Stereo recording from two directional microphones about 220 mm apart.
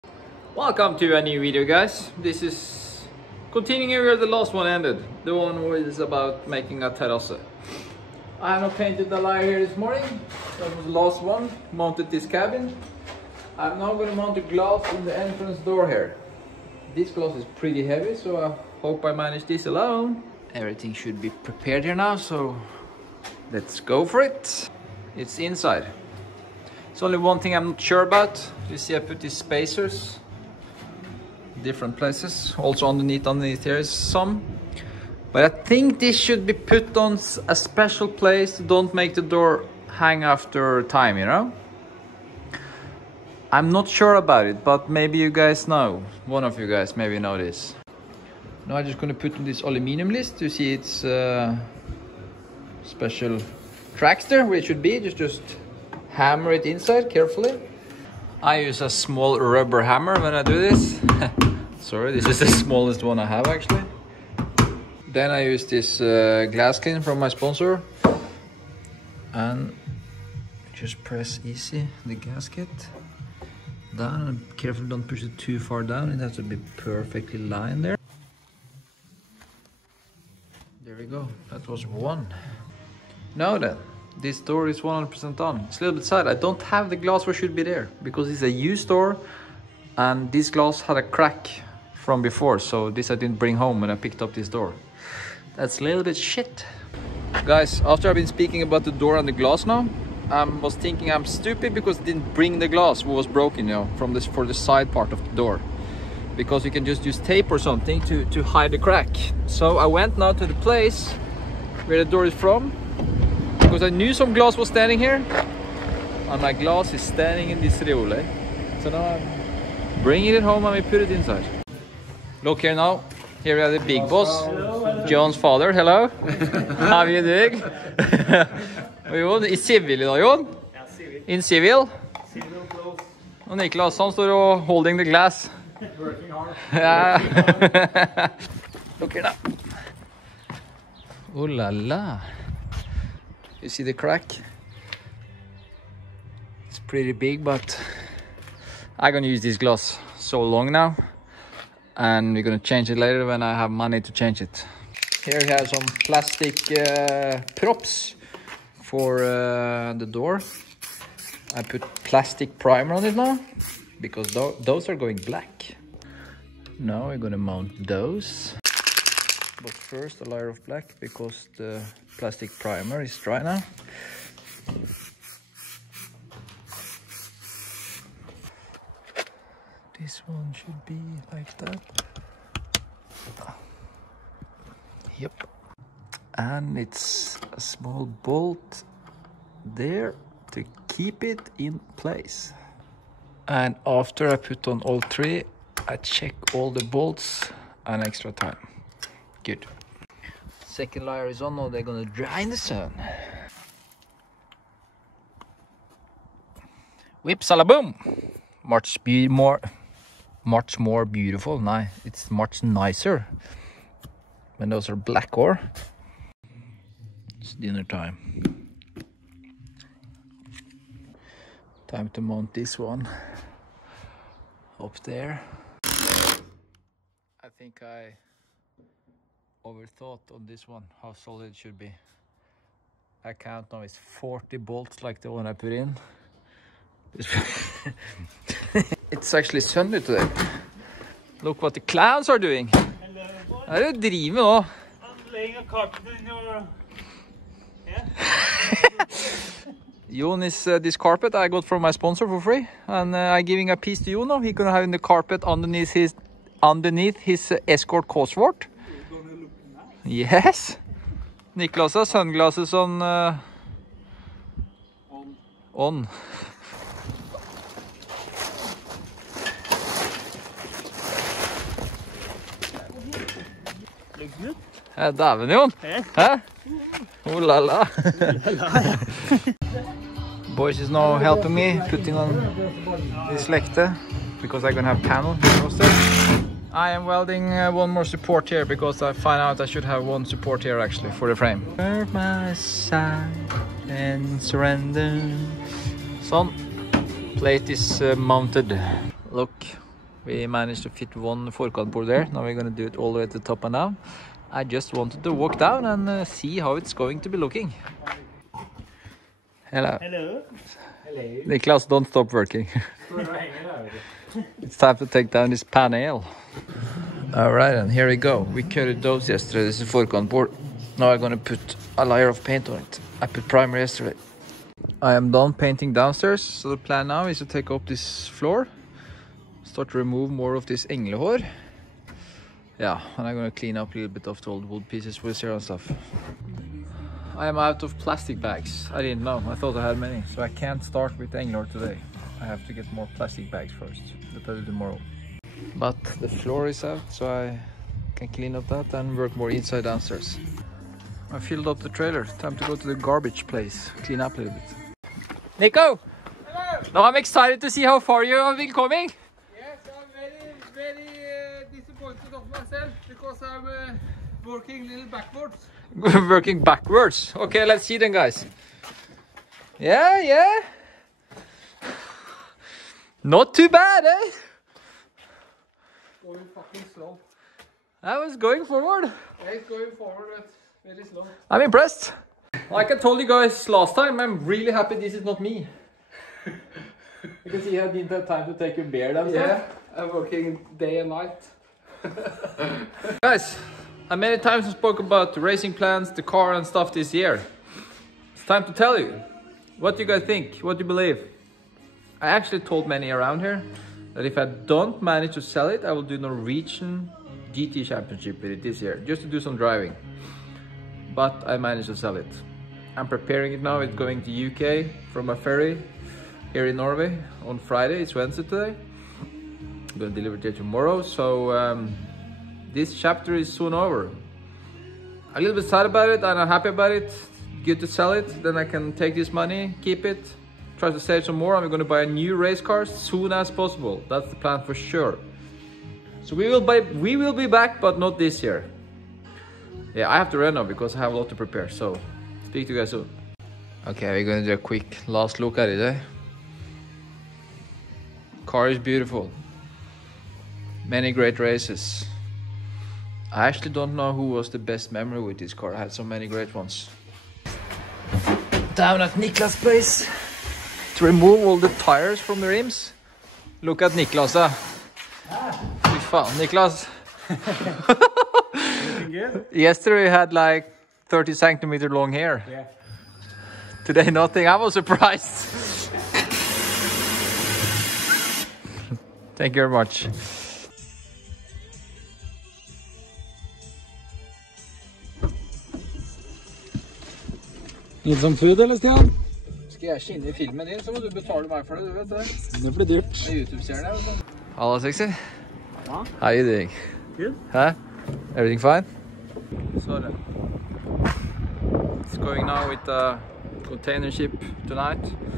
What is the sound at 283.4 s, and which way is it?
Speech, 5° right (ahead or behind).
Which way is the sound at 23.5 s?
5° right (ahead or behind).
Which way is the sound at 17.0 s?
Centre (ahead or behind).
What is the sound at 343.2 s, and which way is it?
Speech, 10° right (ahead or behind).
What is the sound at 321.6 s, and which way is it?
Speech, centre (ahead or behind).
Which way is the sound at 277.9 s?
15° right (ahead or behind).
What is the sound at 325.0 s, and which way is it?
Speech, 10° right (ahead or behind).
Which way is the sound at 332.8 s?
Centre (ahead or behind).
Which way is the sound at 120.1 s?
5° right (ahead or behind).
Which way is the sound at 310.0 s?
10° left (ahead or behind).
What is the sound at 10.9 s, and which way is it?
Speech, 10° right (ahead or behind).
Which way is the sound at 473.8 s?
5° right (ahead or behind).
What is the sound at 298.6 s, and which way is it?
Speech, 5° right (ahead or behind).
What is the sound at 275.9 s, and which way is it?
Speech, centre (ahead or behind).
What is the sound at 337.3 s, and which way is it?
Speech, 5° right (ahead or behind).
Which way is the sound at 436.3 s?
5° left (ahead or behind).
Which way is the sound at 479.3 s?
10° right (ahead or behind).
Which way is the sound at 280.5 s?
Centre (ahead or behind).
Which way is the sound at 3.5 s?
5° right (ahead or behind).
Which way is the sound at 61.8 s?
5° left (ahead or behind).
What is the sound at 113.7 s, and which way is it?
Speech, centre (ahead or behind).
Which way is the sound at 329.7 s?
Centre (ahead or behind).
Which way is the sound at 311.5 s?
5° right (ahead or behind).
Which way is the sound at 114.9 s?
5° left (ahead or behind).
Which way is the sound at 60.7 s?
25° left (ahead or behind).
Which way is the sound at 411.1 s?
5° right (ahead or behind).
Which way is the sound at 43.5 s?
10° right (ahead or behind).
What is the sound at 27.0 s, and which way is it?
Speech, 5° right (ahead or behind).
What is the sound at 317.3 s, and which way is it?
Speech, 5° left (ahead or behind).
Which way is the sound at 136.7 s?
5° right (ahead or behind).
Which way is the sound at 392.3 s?
10° right (ahead or behind).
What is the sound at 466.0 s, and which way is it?
Speech, centre (ahead or behind).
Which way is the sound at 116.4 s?
5° right (ahead or behind).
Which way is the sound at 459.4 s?
10° right (ahead or behind).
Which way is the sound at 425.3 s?
5° right (ahead or behind).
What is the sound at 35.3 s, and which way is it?
A man's voice, 5° right (ahead or behind).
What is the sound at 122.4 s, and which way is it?
A man's voice, centre (ahead or behind).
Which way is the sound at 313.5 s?
5° right (ahead or behind).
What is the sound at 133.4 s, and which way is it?
A man's voice, 5° right (ahead or behind).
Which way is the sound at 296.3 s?
5° right (ahead or behind).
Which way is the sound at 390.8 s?
5° left (ahead or behind).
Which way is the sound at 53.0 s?
5° right (ahead or behind).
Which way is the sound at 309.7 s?
5° right (ahead or behind).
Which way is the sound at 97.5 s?
Centre (ahead or behind).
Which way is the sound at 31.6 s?
Centre (ahead or behind).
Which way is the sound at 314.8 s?
10° right (ahead or behind).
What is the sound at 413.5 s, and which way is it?
A man's voice, 10° right (ahead or behind).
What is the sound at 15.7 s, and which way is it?
Speech, 10° right (ahead or behind).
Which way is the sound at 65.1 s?
5° right (ahead or behind).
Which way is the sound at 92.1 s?
10° right (ahead or behind).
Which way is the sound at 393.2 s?
5° left (ahead or behind).